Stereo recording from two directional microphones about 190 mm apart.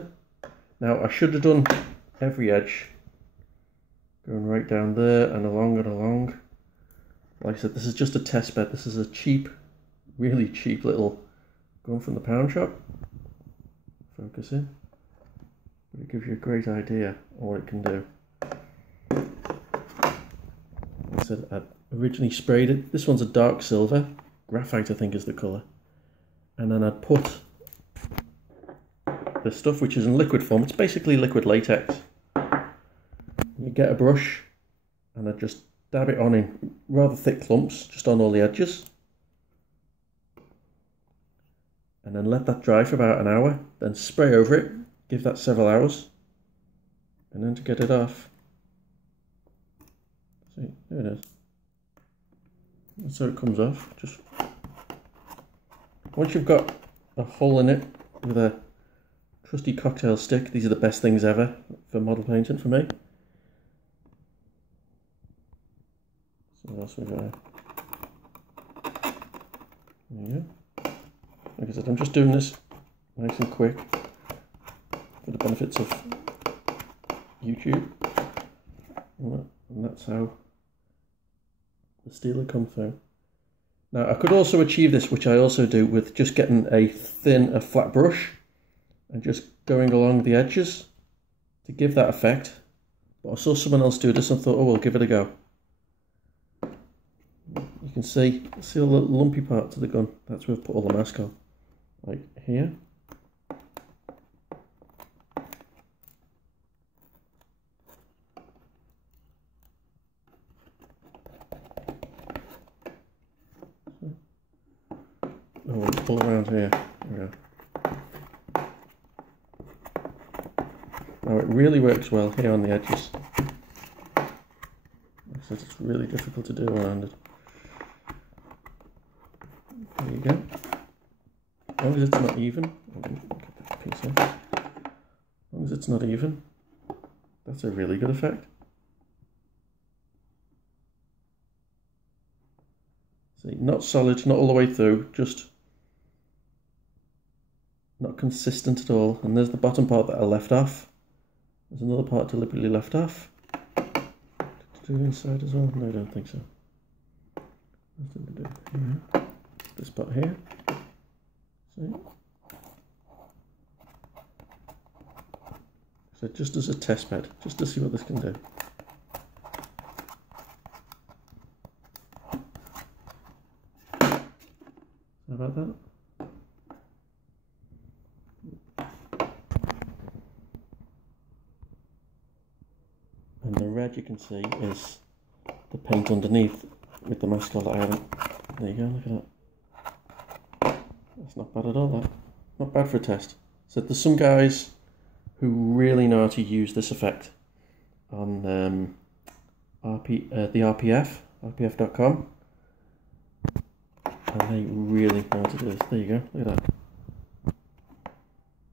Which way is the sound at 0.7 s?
10° left (ahead or behind).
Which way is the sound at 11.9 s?
5° left (ahead or behind).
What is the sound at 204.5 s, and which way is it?
Speech, 10° right (ahead or behind).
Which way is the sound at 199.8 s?
5° right (ahead or behind).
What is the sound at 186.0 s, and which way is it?
Speech, 15° right (ahead or behind).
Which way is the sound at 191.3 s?
10° right (ahead or behind).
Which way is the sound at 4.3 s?
5° left (ahead or behind).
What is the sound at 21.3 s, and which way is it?
Speech, centre (ahead or behind).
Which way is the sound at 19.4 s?
20° right (ahead or behind).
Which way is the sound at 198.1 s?
5° right (ahead or behind).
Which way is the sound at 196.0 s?
Centre (ahead or behind).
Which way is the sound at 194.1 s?
10° right (ahead or behind).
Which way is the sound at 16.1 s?
5° left (ahead or behind).